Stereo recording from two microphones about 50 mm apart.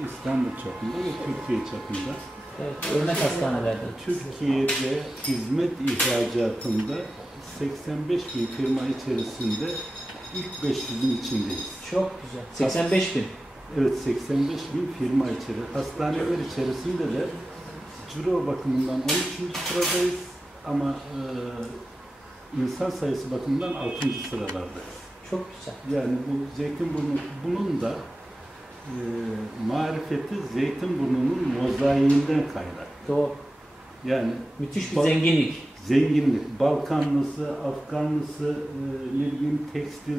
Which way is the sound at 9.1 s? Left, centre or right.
Centre.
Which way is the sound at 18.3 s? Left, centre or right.
Centre.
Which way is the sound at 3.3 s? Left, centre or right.
Centre.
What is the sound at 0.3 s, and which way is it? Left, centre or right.
Speech, centre.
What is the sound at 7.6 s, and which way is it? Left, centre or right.
Speech, centre.